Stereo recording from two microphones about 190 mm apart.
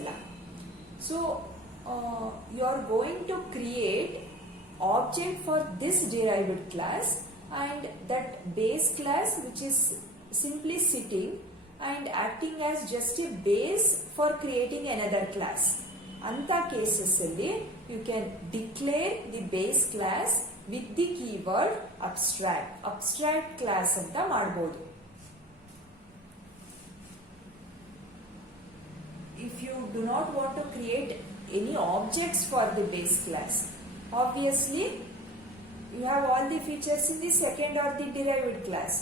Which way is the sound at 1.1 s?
30° right (ahead or behind).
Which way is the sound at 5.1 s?
25° right (ahead or behind).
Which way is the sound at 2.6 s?
30° right (ahead or behind).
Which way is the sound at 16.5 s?
25° right (ahead or behind).